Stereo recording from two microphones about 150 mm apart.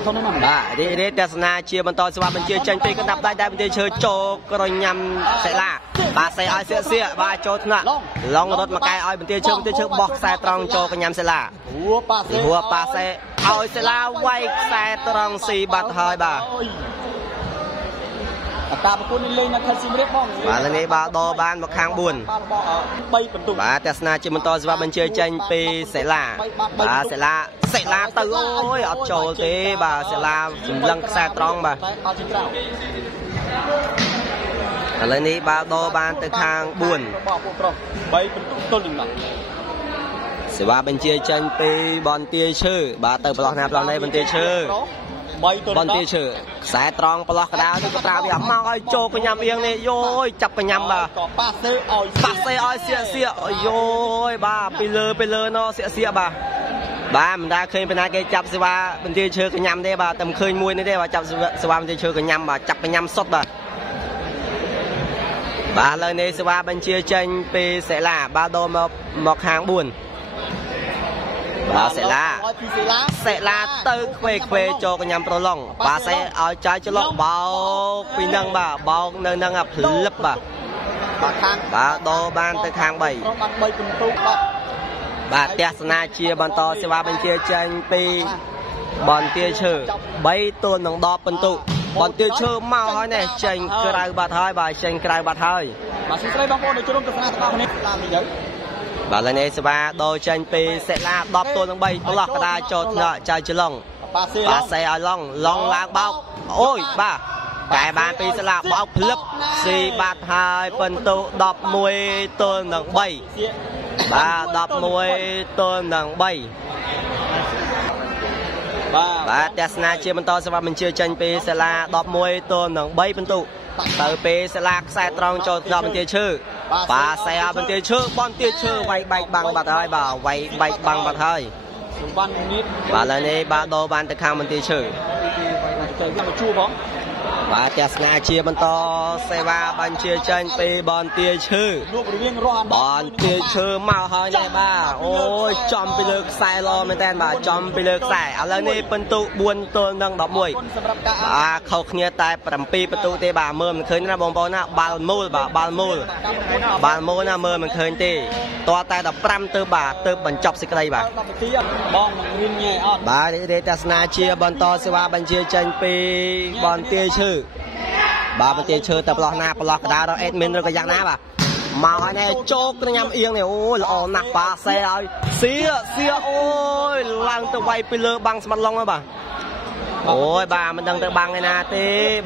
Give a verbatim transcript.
bà đi đi đặt na chia bên to xóa bên chia tranh pi cái đập tay tay bên chơi cho rồi nhầm sẽ là bà sẽ ai sẽ sẽ bà cho nè long rốt mà cái ai bên chơi chơi bên chơi bọc xe tròn cho cái nhầm sẽ là hùa bà sẽ ai sẽ là quay xe tròn xì bật hơi bà bà lên đây bà đo ban một hàng buồn bà đặt na chia bên to xóa bên chơi tranh pi sẽ là bà sẽ là sẽ là từ ôi ở chỗ thế bà sẽ là lăng xe tròn bà lên đi bà đo ban từ hàng buồn sẽ qua bên chia chân pi bọn tia chữ bà từ block này block này bên tia chữ bọn tia chữ xe tròn block đá thì có trao bị ấm mau ơi cho cái nhầm yên này ôi chập cái nhầm bà phát xe ơi xịa xịa ôi bà pi lơ pi lơ nó xịa xịa bà bà mình đã khơi bên này cái chập sẽ qua bên tia chữ cái nhầm đây bà tầm khơi mui này đây bà chập sẽ qua bên tia chữ cái nhầm bà chập cái nhầm sốt bà bà lời này sẽ qua bên chia tranh pi sẽ là ba đô một một hàng buồn bà sẽ là sẽ là từ quê quê cho cái nhầm pro long bà sẽ ở trái cho long bao phi nâng bà bao nâng nâng ập lấp bà bà đô ban từ hàng bảy bà tesna chia bàn to sẽ qua bên chia tranh pi bọn tia chữ bay tuôn nòng đo phân tụ bọn tia chữ mau hỏi nè tranh cài bạt hơi bà tranh cài bạt hơi bà lên đây sẽ ba đôi tranh pi sẽ là đọp tuôn nòng bay lọt ra cho nợ chơi chữ long bà sẽ ở long long lang bao ôi bà cái bàn pi sẽ là bao flip si bạt hơi phân tụ đọp mùi tuôn nòng bay bà đọp mùi tuôn nòng bay bà tesna chia bên to sẽ vào mình chia tranh pi sẽ là đọp môi tôn nâng bay bên tụ từ pi sẽ là xe tròn cho đọp bên tia chữ bà xe bên tia chữ bọn tia chữ vay bạch bằng bạt hơi bà vay bạch bằng bạt hơi bà lên đây bà đô ban từ khang bên tia chữ bà tesna chia bên to sẽ vào bên chia tranh pi bọn tia chữ bọn tia chữ mau hơi này bà ôi chom pi lực sai lo mấy tên bà chom pi lực sai ở lên đây bên tụ buôn tôn nâng đọc mùi bà khóc nhớ tay bầm pi bên tụ tê bà mơ mình khơi nó bông bông nó bà mùi bà bà mùi bà mùi nó mơ mình khơi tê to tay đọc pram từ bà từ bẩn chọc xích đây bà bà để tesna chia bên to sẽ vào bên chia tranh pi bọn tia chữ bà bên tia chữ tập lọt na lọt đá đó admin rồi cái dạng ná bà mà hỏi này chốt cái nhầm yên này ôi lò nặng bà xe ơi xía xía ôi lăng từ quay pi lơ băng mặt long đó bà ôi bà mình đang từ băng này nè tí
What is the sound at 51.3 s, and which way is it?
Speech, 35° right (ahead or behind).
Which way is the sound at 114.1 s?
5° left (ahead or behind).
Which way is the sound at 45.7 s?
40° right (ahead or behind).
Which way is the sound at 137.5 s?
40° right (ahead or behind).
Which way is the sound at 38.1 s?
35° right (ahead or behind).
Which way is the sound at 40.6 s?
45° left (ahead or behind).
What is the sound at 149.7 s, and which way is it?
A man's voice, 15° left (ahead or behind).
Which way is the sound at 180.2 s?
Centre (ahead or behind).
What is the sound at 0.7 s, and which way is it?
Speech, 10° left (ahead or behind).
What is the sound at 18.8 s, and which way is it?
A man's voice, 40° right (ahead or behind).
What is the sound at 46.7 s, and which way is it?
Speech, 30° left (ahead or behind).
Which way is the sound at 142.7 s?
40° left (ahead or behind).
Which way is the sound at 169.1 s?
15° right (ahead or behind).